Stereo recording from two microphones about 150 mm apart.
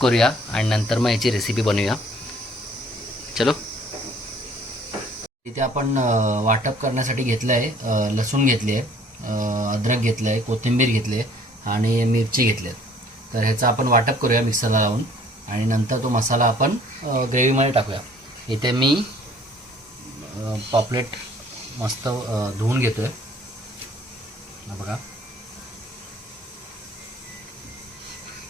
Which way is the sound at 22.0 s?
20° right (ahead or behind).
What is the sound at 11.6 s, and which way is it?
Speech, 70° right (ahead or behind).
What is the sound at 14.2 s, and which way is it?
Speech, 65° right (ahead or behind).